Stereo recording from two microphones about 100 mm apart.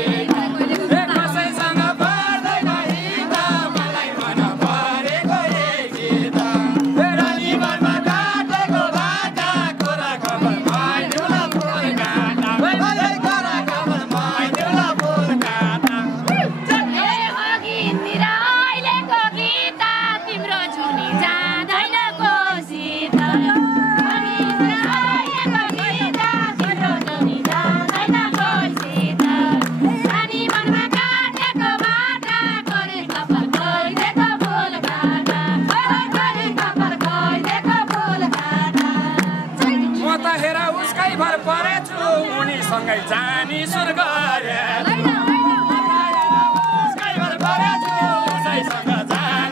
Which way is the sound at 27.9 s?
10° left (ahead or behind).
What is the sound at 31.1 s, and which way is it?
Music, 5° right (ahead or behind).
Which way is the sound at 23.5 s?
60° right (ahead or behind).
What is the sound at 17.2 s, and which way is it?
Music, 5° right (ahead or behind).